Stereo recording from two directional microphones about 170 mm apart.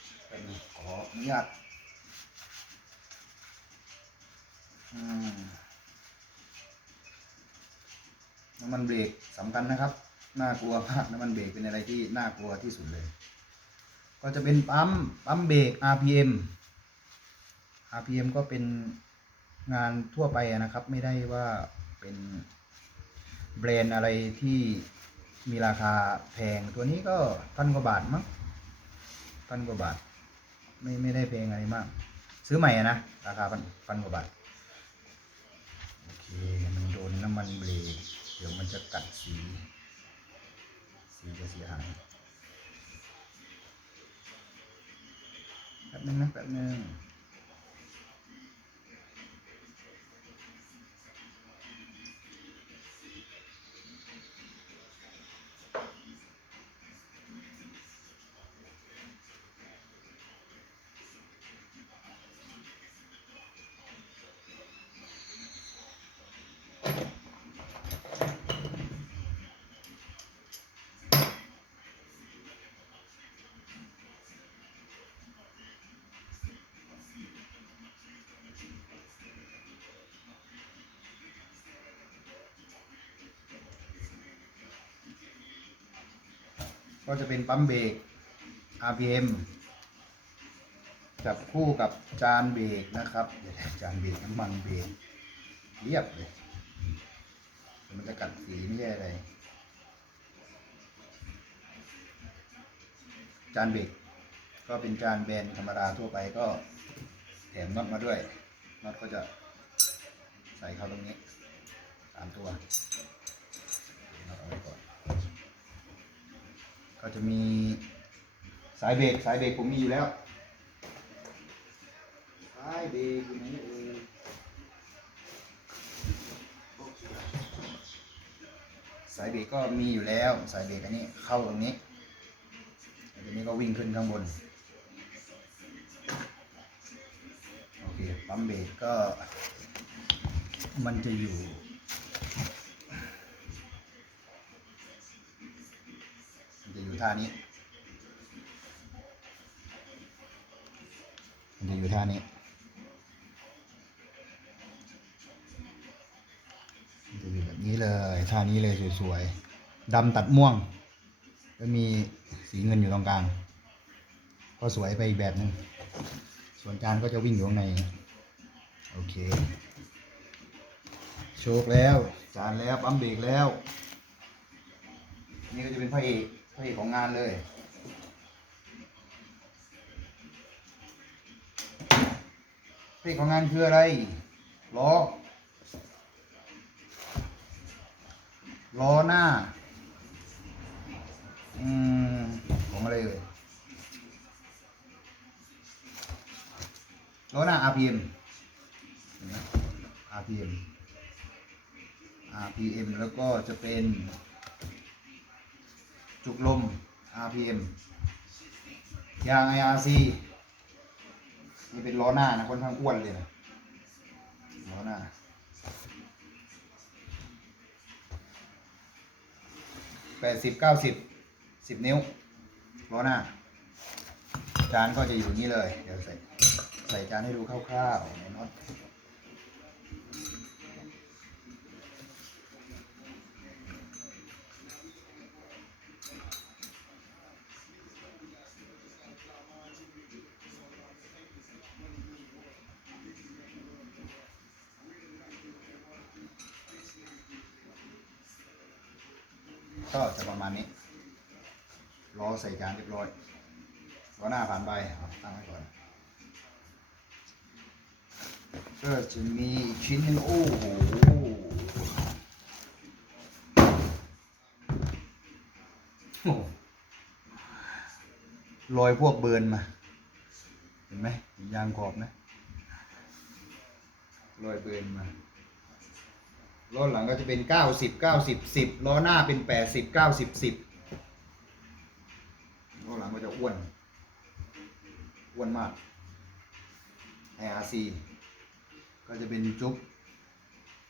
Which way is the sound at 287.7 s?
10° right (ahead or behind).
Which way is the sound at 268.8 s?
15° right (ahead or behind).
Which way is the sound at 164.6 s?
25° right (ahead or behind).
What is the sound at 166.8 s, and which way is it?
A man's voice, 30° right (ahead or behind).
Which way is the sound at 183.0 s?
10° right (ahead or behind).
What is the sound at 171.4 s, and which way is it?
Speech, 25° right (ahead or behind).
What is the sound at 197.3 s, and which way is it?
Speech, 15° right (ahead or behind).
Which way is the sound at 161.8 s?
25° right (ahead or behind).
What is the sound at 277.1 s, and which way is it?
Speech, 10° right (ahead or behind).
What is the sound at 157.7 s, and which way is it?
Speech, 25° right (ahead or behind).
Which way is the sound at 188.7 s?
20° right (ahead or behind).